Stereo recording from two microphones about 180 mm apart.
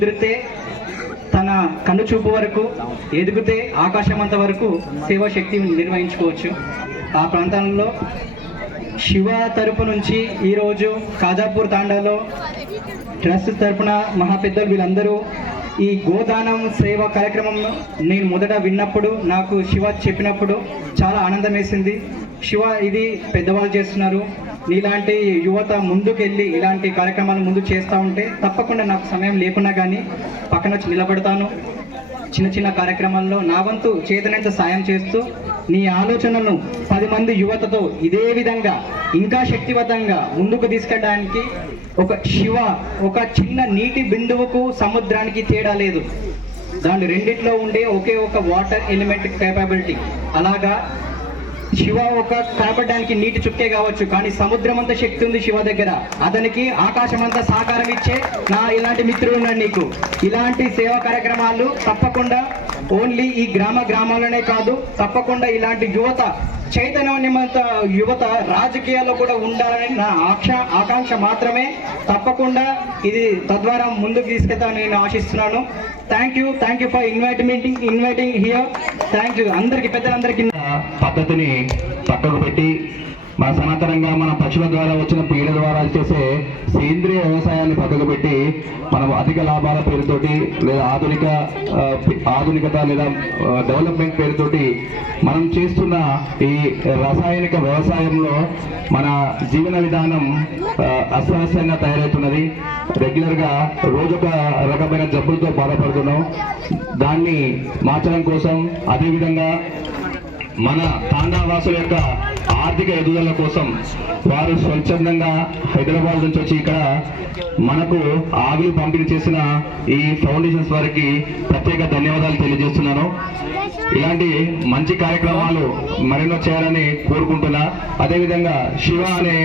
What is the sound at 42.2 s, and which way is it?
A man's voice, 70° right (ahead or behind).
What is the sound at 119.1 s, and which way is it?
A man's voice, 45° right (ahead or behind).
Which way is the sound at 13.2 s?
75° right (ahead or behind).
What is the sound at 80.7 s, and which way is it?
Speech, 40° right (ahead or behind).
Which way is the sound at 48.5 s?
60° right (ahead or behind).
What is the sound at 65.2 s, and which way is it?
A man's voice, 65° right (ahead or behind).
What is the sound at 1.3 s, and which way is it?
Speech, 60° right (ahead or behind).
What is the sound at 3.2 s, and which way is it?
Speech, 60° right (ahead or behind).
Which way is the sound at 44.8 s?
60° right (ahead or behind).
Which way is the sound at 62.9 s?
65° right (ahead or behind).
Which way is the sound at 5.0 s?
70° right (ahead or behind).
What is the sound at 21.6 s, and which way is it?
A man's voice, 75° right (ahead or behind).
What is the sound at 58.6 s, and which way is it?
A man's voice, 65° right (ahead or behind).